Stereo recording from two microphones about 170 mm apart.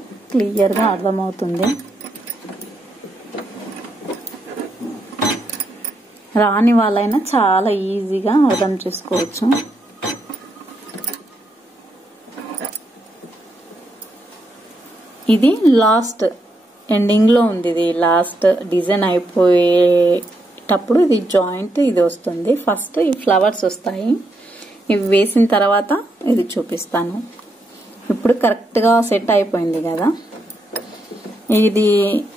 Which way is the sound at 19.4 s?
25° right (ahead or behind).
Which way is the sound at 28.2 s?
10° left (ahead or behind).